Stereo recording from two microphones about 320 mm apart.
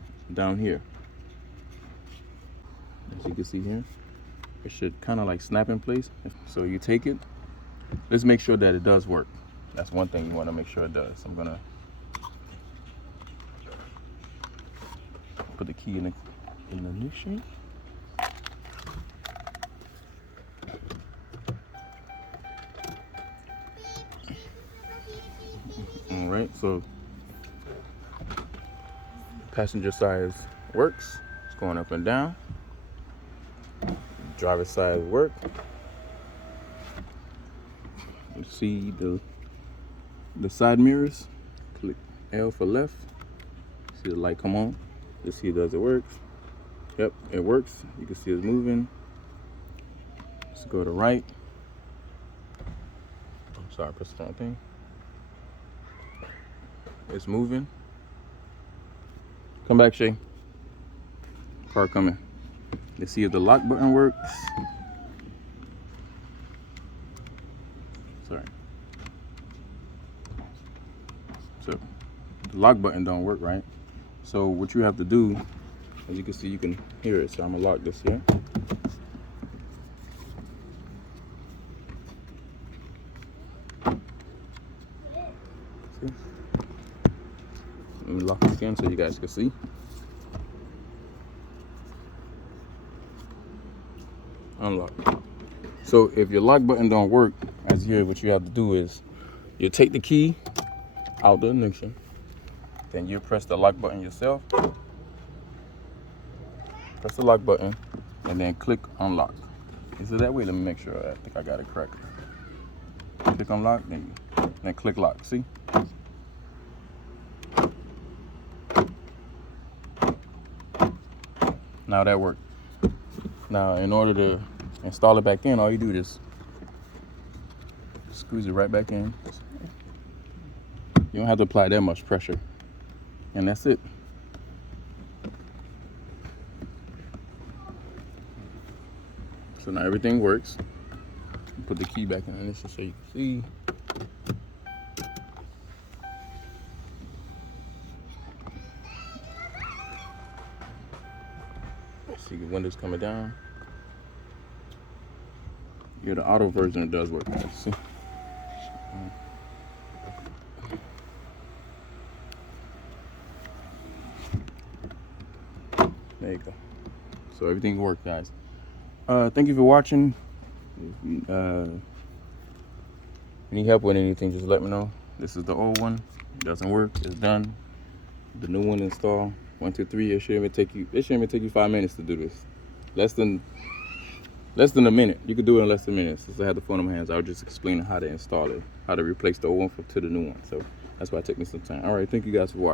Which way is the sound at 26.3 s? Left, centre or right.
Left.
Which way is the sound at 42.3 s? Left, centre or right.
Right.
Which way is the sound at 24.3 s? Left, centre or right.
Left.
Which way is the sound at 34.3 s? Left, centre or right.
Centre.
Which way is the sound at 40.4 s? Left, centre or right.
Centre.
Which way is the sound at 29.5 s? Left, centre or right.
Centre.